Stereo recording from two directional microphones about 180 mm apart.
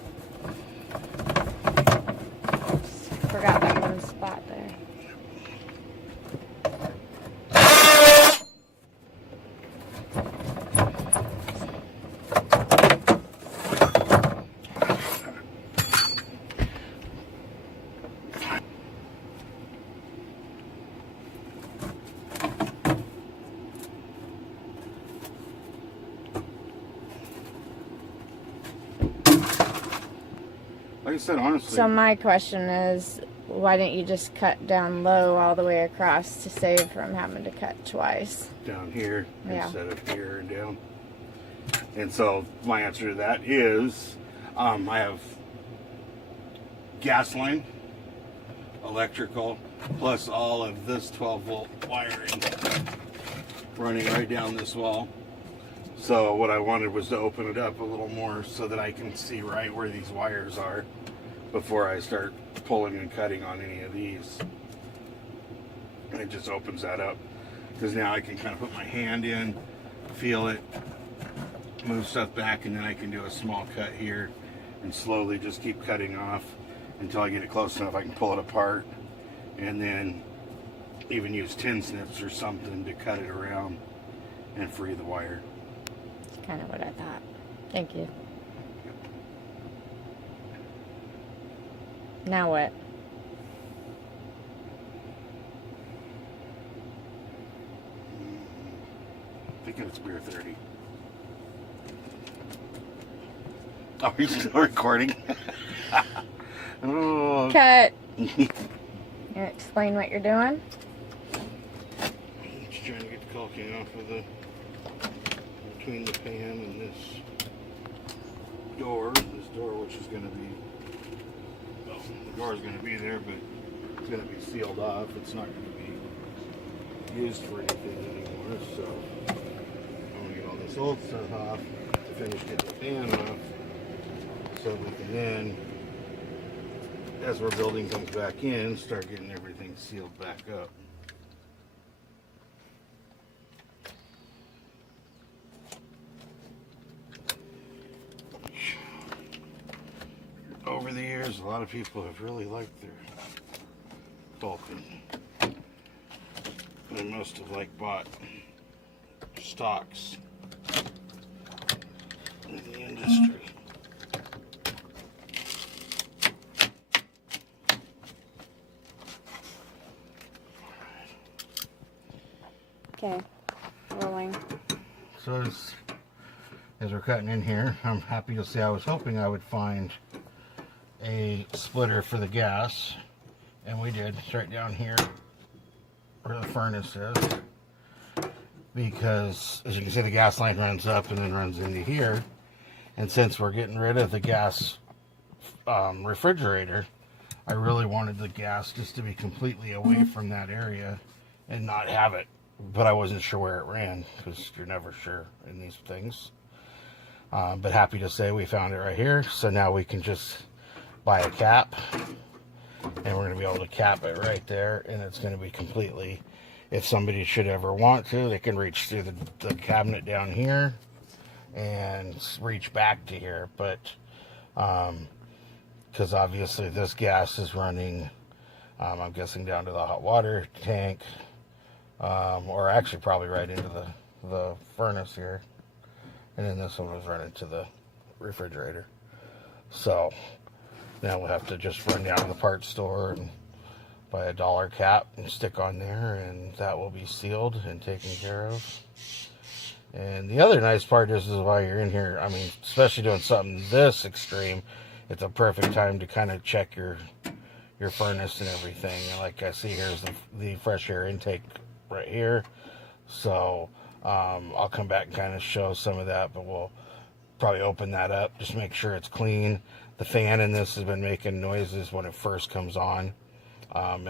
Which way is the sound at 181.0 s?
25° left (ahead or behind).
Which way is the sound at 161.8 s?
10° left (ahead or behind).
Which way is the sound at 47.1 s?
5° right (ahead or behind).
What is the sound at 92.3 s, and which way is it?
Speech, 25° right (ahead or behind).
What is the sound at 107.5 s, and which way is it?
Speech, 25° right (ahead or behind).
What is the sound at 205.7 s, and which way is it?
Speech, 35° left (ahead or behind).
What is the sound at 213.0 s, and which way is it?
Speech, 30° left (ahead or behind).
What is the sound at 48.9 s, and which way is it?
Speech, 5° right (ahead or behind).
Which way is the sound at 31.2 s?
5° right (ahead or behind).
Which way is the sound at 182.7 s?
35° left (ahead or behind).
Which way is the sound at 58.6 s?
Centre (ahead or behind).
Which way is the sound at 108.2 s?
Centre (ahead or behind).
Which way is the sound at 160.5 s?
15° left (ahead or behind).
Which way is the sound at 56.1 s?
5° right (ahead or behind).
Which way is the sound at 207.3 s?
30° left (ahead or behind).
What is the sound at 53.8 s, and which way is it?
Speech, 5° right (ahead or behind).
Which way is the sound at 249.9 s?
35° left (ahead or behind).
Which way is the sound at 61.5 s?
5° right (ahead or behind).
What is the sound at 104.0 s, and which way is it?
Speech, 5° right (ahead or behind).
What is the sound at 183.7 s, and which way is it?
Speech, 30° left (ahead or behind).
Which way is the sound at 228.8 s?
30° left (ahead or behind).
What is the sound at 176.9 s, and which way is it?
Speech, 20° left (ahead or behind).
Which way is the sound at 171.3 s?
5° left (ahead or behind).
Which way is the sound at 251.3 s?
35° left (ahead or behind).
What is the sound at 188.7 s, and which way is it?
Speech, 25° left (ahead or behind).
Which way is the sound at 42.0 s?
5° right (ahead or behind).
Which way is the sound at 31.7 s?
25° right (ahead or behind).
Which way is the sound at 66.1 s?
5° right (ahead or behind).